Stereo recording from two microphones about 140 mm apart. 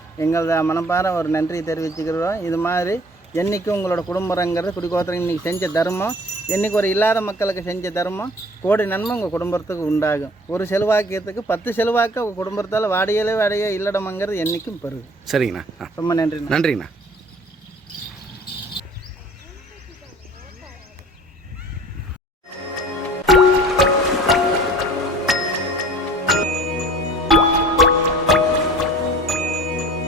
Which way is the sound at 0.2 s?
20° left (ahead or behind).